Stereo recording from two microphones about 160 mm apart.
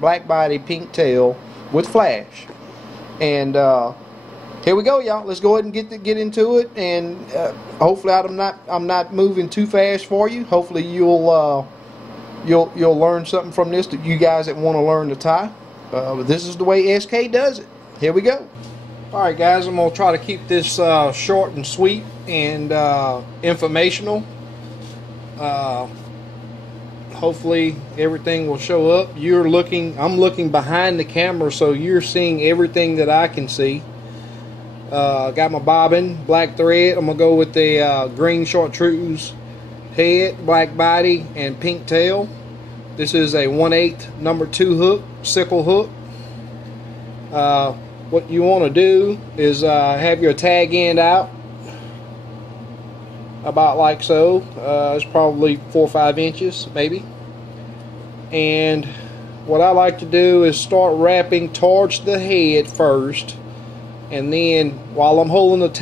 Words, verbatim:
black body, pink tail with flash. And uh, here we go, y'all. Let's go ahead and get the, get into it. And uh, hopefully, I'm not I'm not moving too fast for you. Hopefully, you'll uh, you'll you'll learn something from this. That you guys that want to learn to tie. Uh, but this is the way S K does it. Here we go. All right, guys. I'm gonna try to keep this uh, short and sweet and uh, informational. Uh, hopefully everything will show up. You're looking, I'm looking behind the camera, so you're seeing everything that I can see. Uh, got my bobbin, black thread. I'm gonna go with the uh, green chartreuse head, black body, and pink tail. This is a one eighth number two hook, sickle hook. Uh, what you want to do is uh, have your tag end out about like so. Uh, it's probably four or five inches maybe. And what I like to do is start wrapping towards the head first, and then while I'm holding the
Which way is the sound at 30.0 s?
25° right (ahead or behind).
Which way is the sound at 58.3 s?
10° left (ahead or behind).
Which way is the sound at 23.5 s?
5° left (ahead or behind).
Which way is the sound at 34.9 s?
15° left (ahead or behind).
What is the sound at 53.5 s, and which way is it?
Speech, 15° left (ahead or behind).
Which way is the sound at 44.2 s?
15° left (ahead or behind).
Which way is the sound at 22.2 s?
15° left (ahead or behind).